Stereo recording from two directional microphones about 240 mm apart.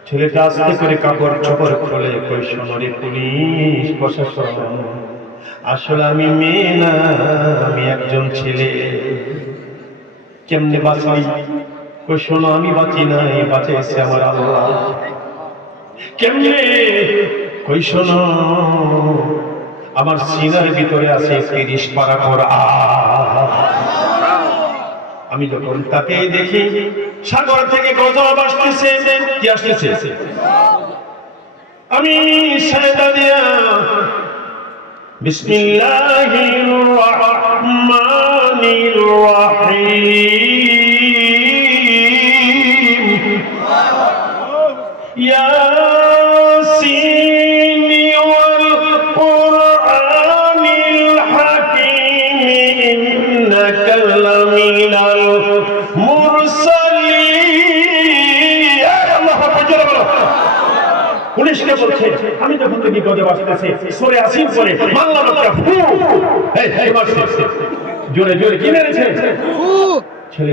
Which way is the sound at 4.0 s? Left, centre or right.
Right.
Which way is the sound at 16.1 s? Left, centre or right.
Right.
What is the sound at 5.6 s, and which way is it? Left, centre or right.
A man's voice, right.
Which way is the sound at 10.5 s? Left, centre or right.
Right.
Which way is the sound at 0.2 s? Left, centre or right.
Right.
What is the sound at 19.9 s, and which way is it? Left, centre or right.
A man's voice, right.